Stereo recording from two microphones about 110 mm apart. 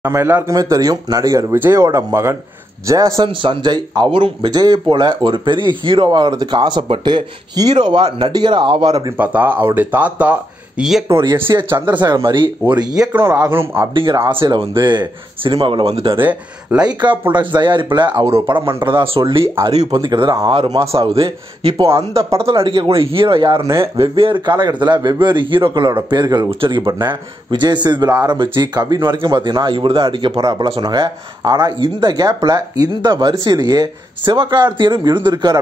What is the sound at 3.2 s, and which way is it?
Speech, 50° right (ahead or behind).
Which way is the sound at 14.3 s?
50° right (ahead or behind).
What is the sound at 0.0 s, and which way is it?
Speech, 20° right (ahead or behind).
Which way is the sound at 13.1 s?
20° right (ahead or behind).